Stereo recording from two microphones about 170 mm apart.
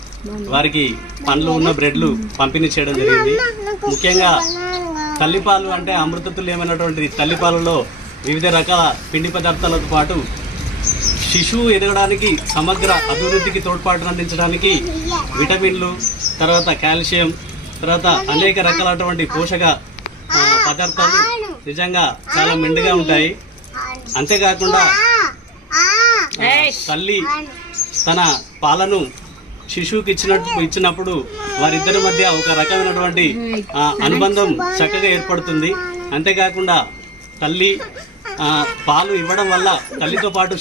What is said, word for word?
వారికి పండ్లు ఉన్న బ్రెడ్లు పంపిణీ చేయడం జరిగింది. ముఖ్యంగా తల్లిపాలు అంటే అమృతతుల్యమైనటువంటి తల్లిపాలలో వివిధ రకాల పిండి పదార్థాలతో పాటు శిశువు ఎదగడానికి సమగ్ర అభివృద్ధికి తోడ్పాటును అందించడానికి విటమిన్లు, తర్వాత కాల్షియం, తర్వాత అనేక రకాలైనటువంటి పోషక పదార్థాలు నిజంగా చాలా మెండుగా ఉంటాయి. అంతేకాకుండా తల్లి తన పాలను శిశువుకి ఇచ్చినట్టు ఇచ్చినప్పుడు వారిద్దరి మధ్య ఒక రకమైనటువంటి అనుబంధం చక్కగా ఏర్పడుతుంది. అంతేకాకుండా తల్లి పాలు ఇవ్వడం వల్ల తల్లితో పాటు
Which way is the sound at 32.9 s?
35° left (ahead or behind).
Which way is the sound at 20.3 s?
35° left (ahead or behind).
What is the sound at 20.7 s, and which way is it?
A child's voice, 50° left (ahead or behind).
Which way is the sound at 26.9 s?
35° left (ahead or behind).